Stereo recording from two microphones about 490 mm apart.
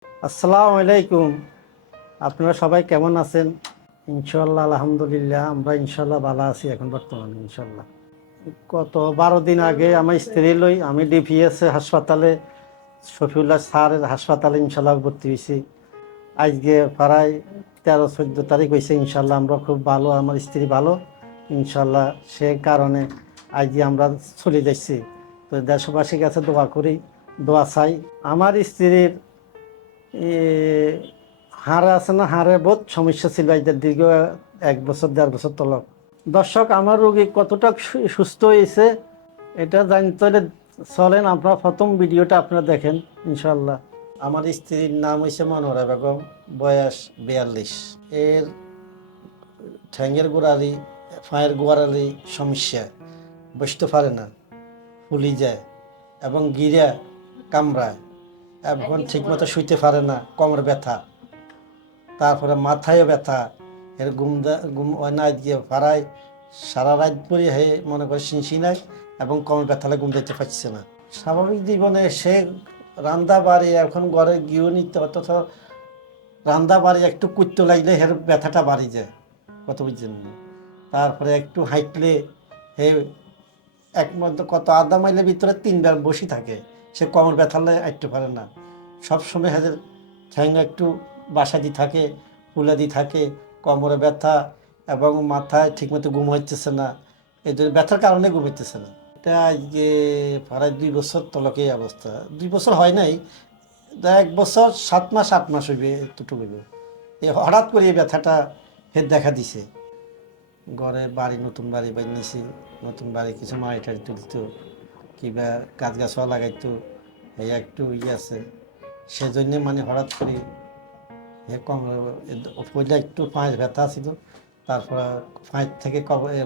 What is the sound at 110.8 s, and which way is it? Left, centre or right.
Speech, right.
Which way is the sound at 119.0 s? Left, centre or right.
Right.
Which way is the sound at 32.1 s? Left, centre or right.
Left.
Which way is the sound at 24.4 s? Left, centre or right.
Left.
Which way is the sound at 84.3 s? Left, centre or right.
Right.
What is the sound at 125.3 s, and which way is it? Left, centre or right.
Speech, right.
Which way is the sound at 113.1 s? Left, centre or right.
Right.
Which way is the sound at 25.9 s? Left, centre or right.
Left.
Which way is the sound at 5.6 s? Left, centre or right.
Left.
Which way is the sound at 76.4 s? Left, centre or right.
Right.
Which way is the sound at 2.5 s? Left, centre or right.
Left.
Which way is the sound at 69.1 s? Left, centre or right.
Right.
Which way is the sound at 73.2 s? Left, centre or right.
Right.